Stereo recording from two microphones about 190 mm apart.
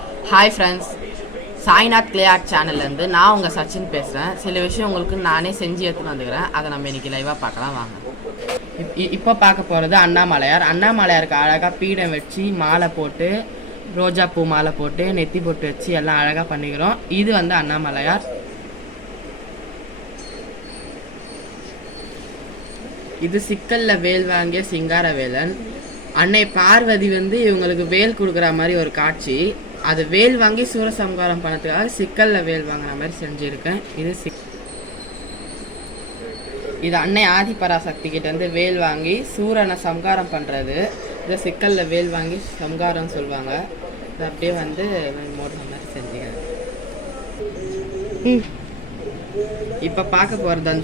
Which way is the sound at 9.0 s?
35° right (ahead or behind).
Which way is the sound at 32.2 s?
45° right (ahead or behind).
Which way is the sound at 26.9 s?
85° right.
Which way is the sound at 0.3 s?
10° right (ahead or behind).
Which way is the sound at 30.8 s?
50° right (ahead or behind).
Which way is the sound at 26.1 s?
45° right (ahead or behind).